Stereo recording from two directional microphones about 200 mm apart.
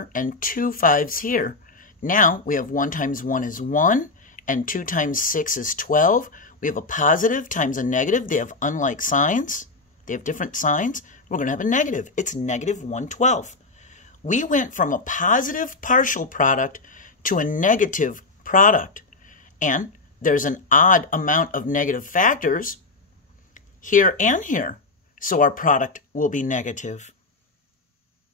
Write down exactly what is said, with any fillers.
and two fives here. Now we have one times one is one, and two times six is twelve. We have a positive times a negative. They have unlike signs. They have different signs. We're going to have a negative. It's negative one twelfth. We went from a positive partial product to a negative product. And there's an odd amount of negative factors here and here. So our product will be negative.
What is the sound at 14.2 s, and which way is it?
Speech, 40° left (ahead or behind).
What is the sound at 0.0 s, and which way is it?
Speech, 40° left (ahead or behind).